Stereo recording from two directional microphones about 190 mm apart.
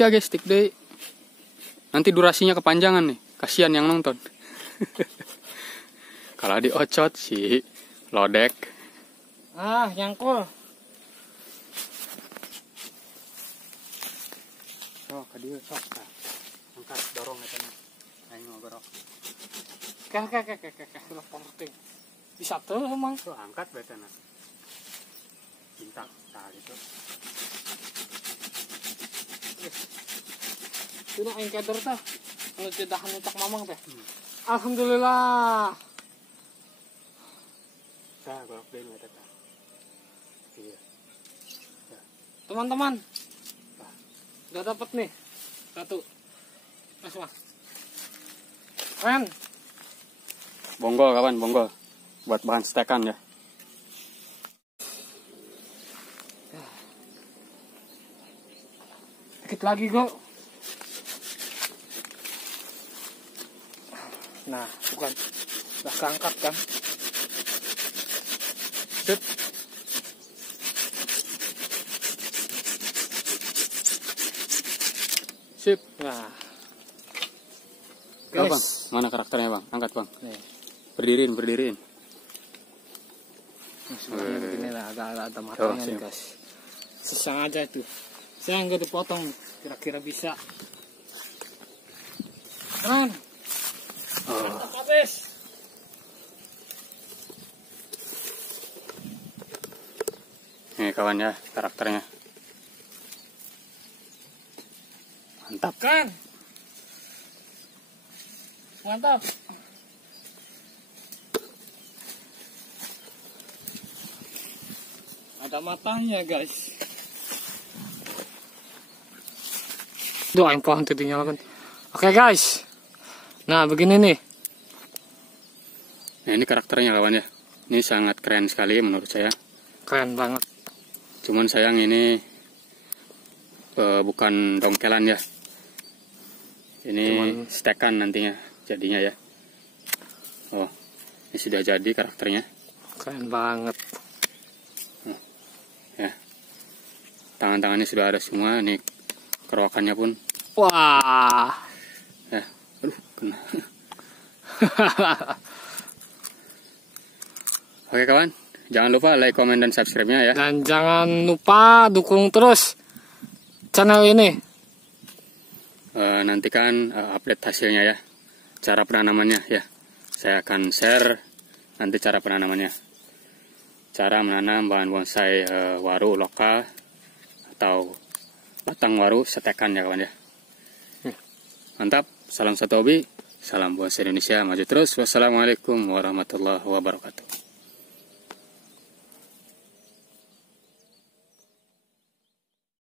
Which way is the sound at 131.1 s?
55° right (ahead or behind).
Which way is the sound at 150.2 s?
Centre (ahead or behind).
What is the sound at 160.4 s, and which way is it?
Speech, centre (ahead or behind).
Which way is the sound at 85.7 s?
Centre (ahead or behind).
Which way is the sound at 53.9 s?
35° right (ahead or behind).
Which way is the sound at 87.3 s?
40° left (ahead or behind).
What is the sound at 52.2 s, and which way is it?
Speech, 15° right (ahead or behind).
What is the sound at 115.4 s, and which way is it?
Snake, 30° right (ahead or behind).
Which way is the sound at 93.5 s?
Centre (ahead or behind).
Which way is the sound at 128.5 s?
55° right (ahead or behind).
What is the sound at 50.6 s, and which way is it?
Speech, 15° right (ahead or behind).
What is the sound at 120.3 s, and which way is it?
Speech, centre (ahead or behind).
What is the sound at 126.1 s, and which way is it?
Speech, 55° right (ahead or behind).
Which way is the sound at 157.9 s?
55° right (ahead or behind).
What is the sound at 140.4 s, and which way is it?
Speech, 50° right (ahead or behind).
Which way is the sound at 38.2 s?
Centre (ahead or behind).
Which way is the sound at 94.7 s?
35° right (ahead or behind).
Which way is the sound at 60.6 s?
Centre (ahead or behind).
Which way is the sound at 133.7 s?
55° right (ahead or behind).